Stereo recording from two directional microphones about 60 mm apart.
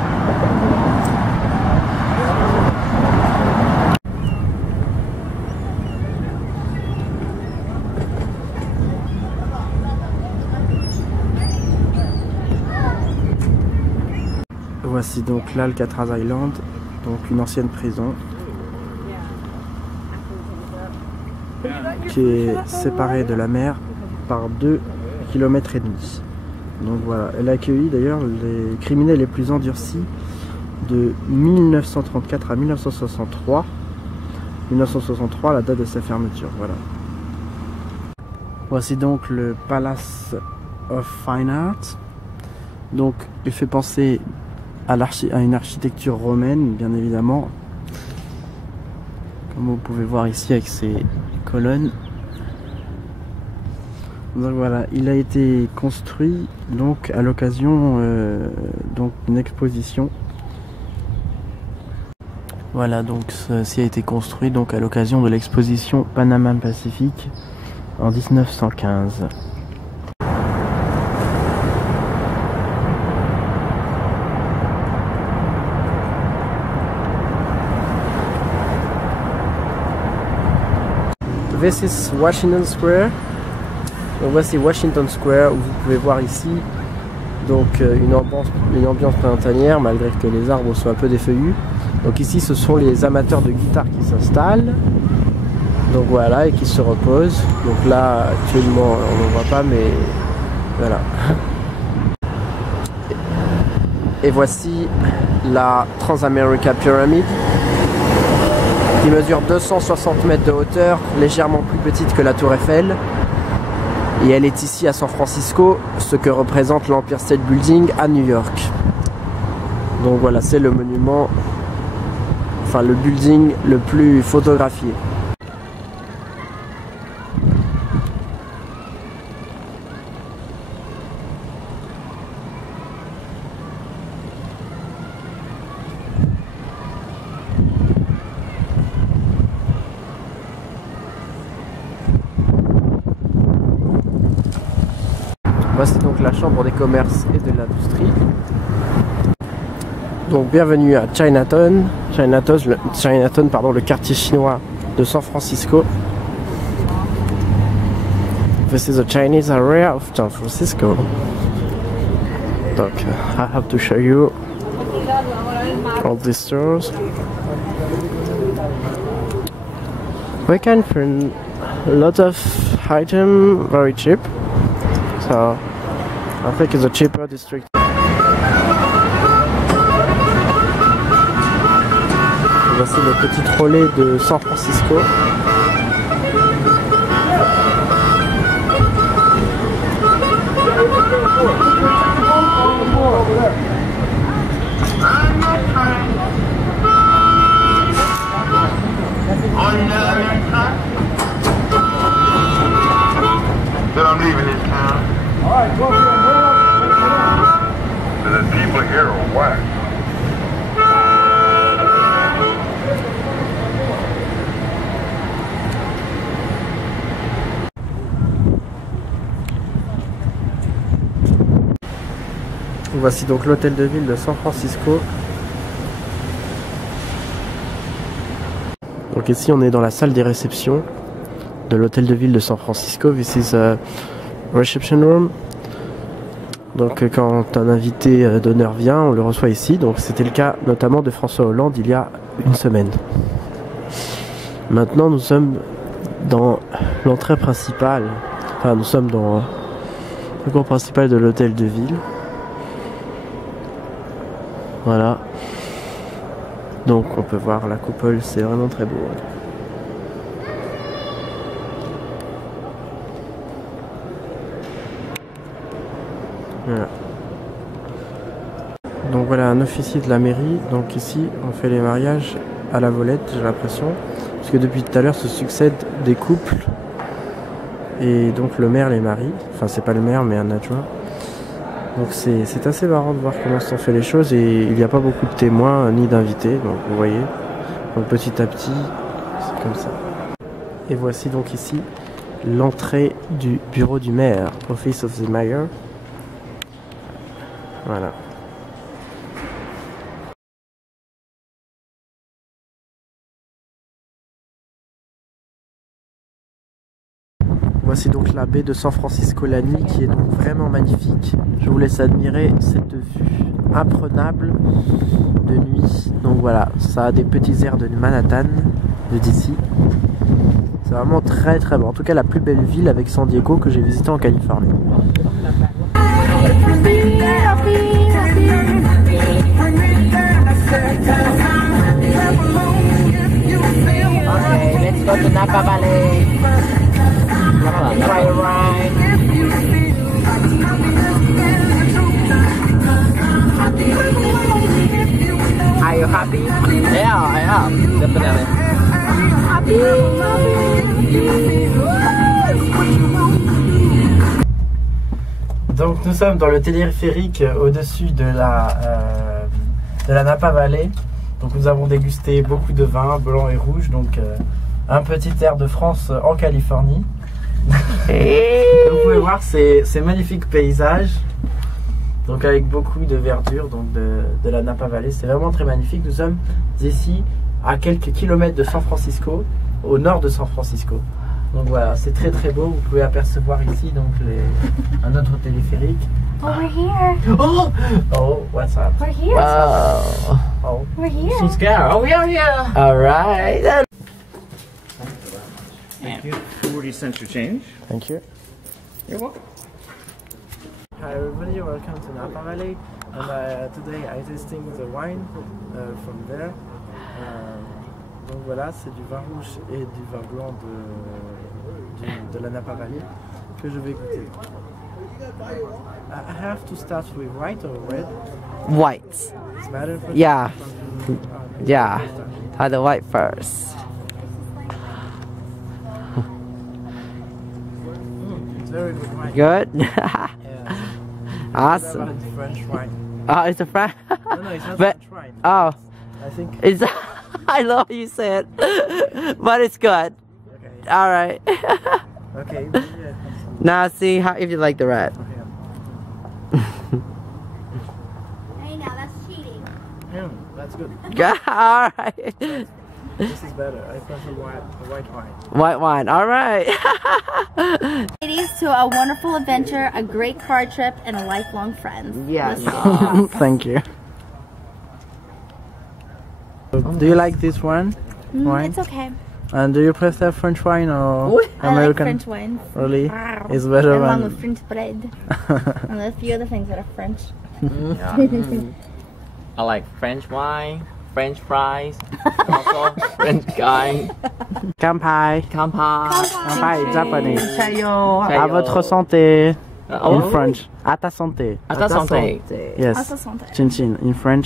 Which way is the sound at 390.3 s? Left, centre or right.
Centre.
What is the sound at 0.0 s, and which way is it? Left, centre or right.
Vehicle, centre.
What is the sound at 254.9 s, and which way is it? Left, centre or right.
Speech, centre.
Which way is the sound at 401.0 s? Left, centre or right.
Centre.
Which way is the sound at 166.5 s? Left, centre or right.
Centre.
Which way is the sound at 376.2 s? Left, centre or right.
Centre.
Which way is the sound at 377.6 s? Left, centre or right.
Centre.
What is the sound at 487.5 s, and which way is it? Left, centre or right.
Speech, left.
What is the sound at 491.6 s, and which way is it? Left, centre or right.
Speech, centre.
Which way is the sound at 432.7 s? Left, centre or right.
Centre.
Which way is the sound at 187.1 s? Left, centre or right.
Right.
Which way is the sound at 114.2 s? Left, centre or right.
Centre.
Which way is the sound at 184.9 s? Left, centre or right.
Right.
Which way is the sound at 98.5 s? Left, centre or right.
Right.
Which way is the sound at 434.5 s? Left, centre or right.
Centre.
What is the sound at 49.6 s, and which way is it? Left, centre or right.
Speech, centre.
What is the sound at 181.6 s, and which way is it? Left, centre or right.
Music, right.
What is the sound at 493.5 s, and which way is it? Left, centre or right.
A man's voice, centre.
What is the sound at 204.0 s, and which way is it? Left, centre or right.
Boat, centre.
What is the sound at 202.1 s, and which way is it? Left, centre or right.
Music, right.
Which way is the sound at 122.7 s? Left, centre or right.
Centre.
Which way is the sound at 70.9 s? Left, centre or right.
Left.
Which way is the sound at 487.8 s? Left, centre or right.
Left.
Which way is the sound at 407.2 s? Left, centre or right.
Centre.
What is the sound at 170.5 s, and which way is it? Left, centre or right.
Speech, centre.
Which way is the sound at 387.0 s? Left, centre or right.
Left.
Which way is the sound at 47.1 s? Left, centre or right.
Centre.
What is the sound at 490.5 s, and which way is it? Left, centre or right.
Speech, centre.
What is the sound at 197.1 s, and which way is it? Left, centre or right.
Music, right.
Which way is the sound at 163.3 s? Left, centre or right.
Left.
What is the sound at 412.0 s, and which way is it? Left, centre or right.
Speech, centre.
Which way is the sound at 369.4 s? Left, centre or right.
Centre.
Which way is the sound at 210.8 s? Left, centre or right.
Right.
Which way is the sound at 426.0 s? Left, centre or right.
Centre.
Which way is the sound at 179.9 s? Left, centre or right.
Right.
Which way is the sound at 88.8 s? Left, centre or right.
Centre.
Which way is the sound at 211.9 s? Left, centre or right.
Right.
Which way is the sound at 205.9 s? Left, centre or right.
Right.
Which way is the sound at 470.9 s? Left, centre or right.
Centre.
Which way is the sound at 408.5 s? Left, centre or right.
Centre.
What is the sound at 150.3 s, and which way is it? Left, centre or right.
Speech, centre.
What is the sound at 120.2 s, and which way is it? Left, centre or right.
Speech, centre.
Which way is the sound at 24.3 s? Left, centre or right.
Centre.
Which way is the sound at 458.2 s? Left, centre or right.
Right.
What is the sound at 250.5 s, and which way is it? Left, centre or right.
Speech, centre.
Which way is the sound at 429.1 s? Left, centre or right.
Centre.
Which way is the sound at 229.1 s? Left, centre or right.
Centre.